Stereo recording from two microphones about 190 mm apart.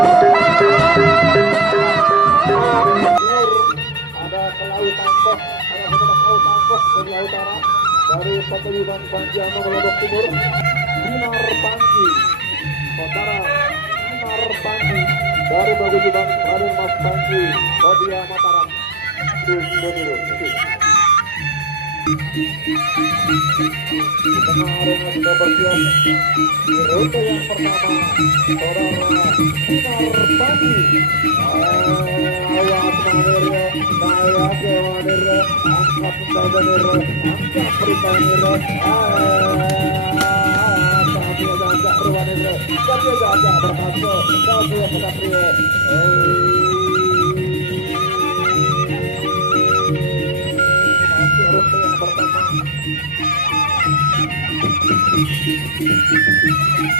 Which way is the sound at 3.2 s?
20° left (ahead or behind).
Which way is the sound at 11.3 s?
65° left (ahead or behind).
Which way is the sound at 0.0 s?
Centre (ahead or behind).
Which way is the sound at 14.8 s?
65° left (ahead or behind).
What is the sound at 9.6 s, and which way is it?
Speech, 25° left (ahead or behind).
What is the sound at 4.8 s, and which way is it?
Music, 20° left (ahead or behind).